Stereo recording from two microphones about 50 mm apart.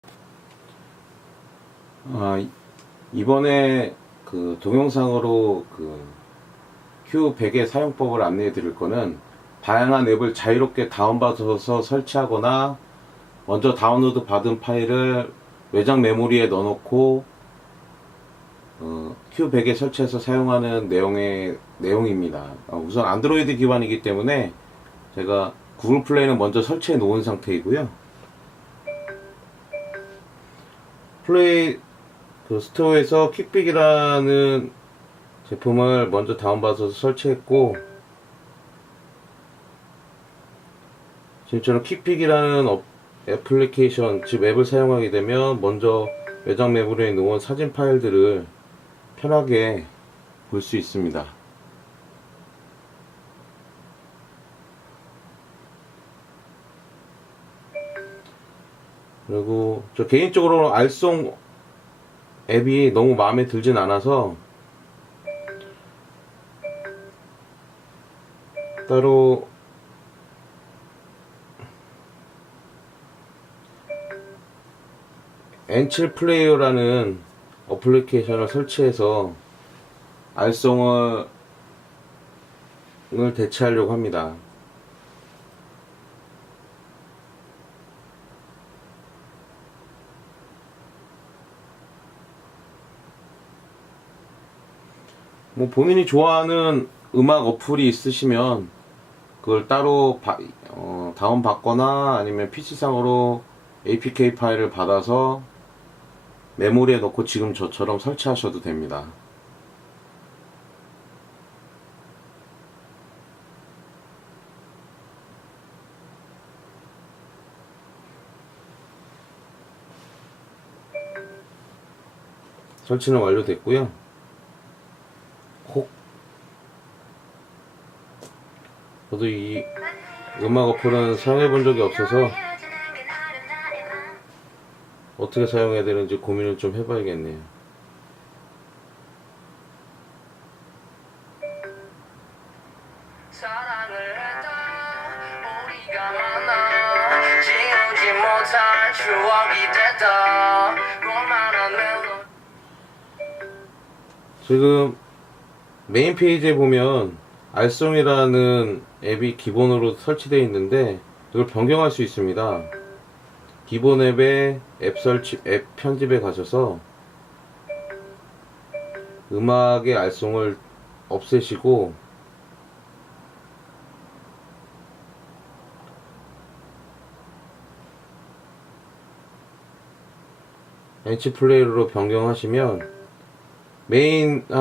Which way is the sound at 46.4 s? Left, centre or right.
Centre.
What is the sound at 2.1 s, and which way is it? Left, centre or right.
Speech, centre.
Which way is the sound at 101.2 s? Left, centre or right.
Left.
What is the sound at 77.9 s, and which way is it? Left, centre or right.
Speech, centre.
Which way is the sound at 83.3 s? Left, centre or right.
Centre.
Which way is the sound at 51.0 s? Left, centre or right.
Left.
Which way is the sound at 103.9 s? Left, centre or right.
Left.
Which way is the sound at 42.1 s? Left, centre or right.
Centre.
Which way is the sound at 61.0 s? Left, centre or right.
Centre.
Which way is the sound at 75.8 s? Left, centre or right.
Centre.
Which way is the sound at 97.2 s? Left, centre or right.
Left.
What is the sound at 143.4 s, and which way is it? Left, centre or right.
Music, centre.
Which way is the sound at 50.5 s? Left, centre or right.
Left.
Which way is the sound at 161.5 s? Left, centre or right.
Centre.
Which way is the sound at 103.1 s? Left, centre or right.
Left.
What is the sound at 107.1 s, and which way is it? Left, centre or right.
Speech, left.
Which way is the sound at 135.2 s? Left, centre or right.
Centre.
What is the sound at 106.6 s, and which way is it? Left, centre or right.
Speech, left.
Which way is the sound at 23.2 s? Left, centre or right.
Left.